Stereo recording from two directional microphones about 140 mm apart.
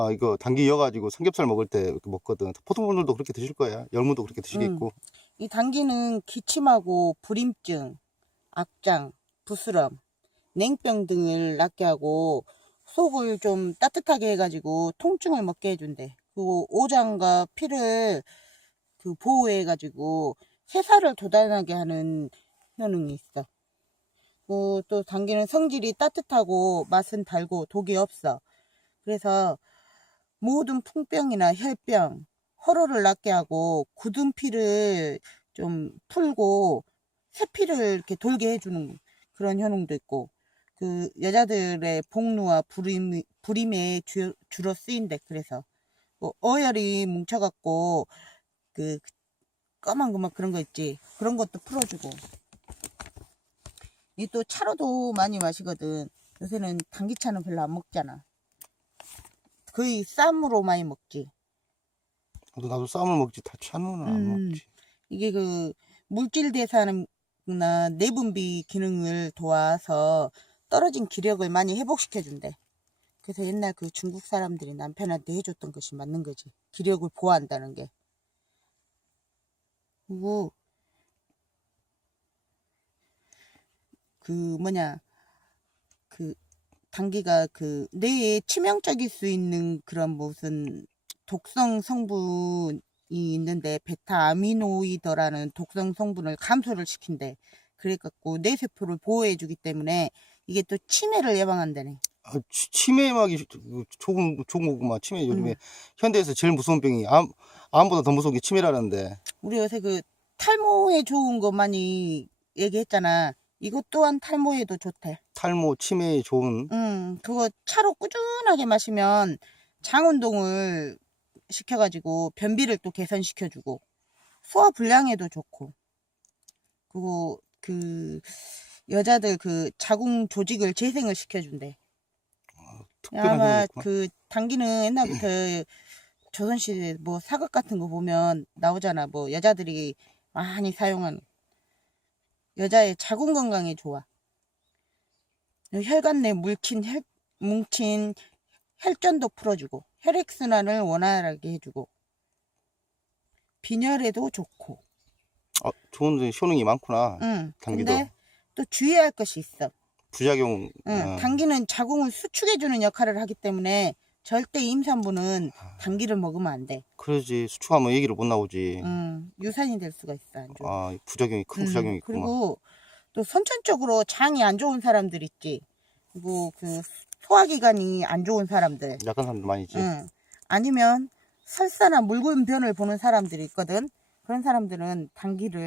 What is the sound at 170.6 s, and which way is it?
Speech, centre (ahead or behind).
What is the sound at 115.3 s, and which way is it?
Speech, centre (ahead or behind).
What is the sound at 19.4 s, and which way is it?
Speech, 20° right (ahead or behind).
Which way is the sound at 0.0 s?
5° left (ahead or behind).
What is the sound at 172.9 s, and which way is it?
Speech, 35° right (ahead or behind).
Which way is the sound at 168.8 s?
35° right (ahead or behind).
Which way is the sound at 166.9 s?
Centre (ahead or behind).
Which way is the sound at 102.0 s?
Centre (ahead or behind).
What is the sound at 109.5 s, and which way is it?
Speech, 35° right (ahead or behind).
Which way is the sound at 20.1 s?
45° right (ahead or behind).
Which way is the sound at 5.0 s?
35° right (ahead or behind).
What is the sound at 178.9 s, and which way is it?
Speech, 5° left (ahead or behind).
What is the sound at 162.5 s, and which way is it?
Speech, 40° right (ahead or behind).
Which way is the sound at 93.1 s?
30° right (ahead or behind).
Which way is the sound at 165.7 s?
40° right (ahead or behind).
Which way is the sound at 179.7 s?
25° right (ahead or behind).